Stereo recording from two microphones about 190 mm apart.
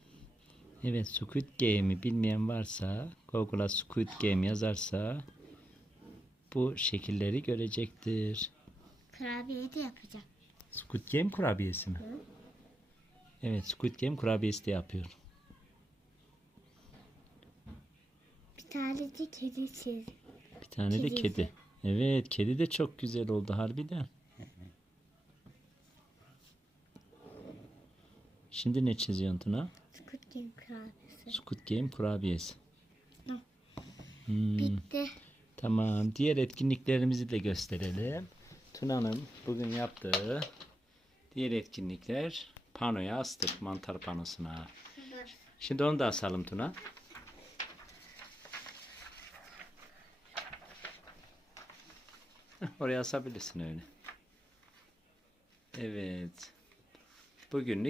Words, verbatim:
Evet, Squid Game'i bilmeyen varsa Google'a Squid Game yazarsa bu şekilleri görecektir. Kurabiye de yapacağım. Squid Game kurabiyesi mi? Hı? Evet, Squid Game kurabiyesi de yapıyor. Bir tane de kedi çiz. Bir tane Kedisi. de kedi. Evet, kedi de çok güzel oldu harbiden. Şimdi ne çiziyorsun Tuna? Squid Game kurabiyesi. Squid Game kurabiyesi. Hmm. Bitti. Tamam. Diğer etkinliklerimizi de gösterelim. Tuna'nın bugün yaptığı diğer etkinlikler panoya astık. Mantar panosuna. Şimdi onu da asalım Tuna. Oraya asabilirsin öyle. Evet. Bugünlük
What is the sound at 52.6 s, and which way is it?
Speech, 5° left (ahead or behind).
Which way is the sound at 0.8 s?
10° left (ahead or behind).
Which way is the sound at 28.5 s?
5° left (ahead or behind).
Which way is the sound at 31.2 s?
5° left (ahead or behind).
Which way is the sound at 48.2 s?
15° left (ahead or behind).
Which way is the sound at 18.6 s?
15° left (ahead or behind).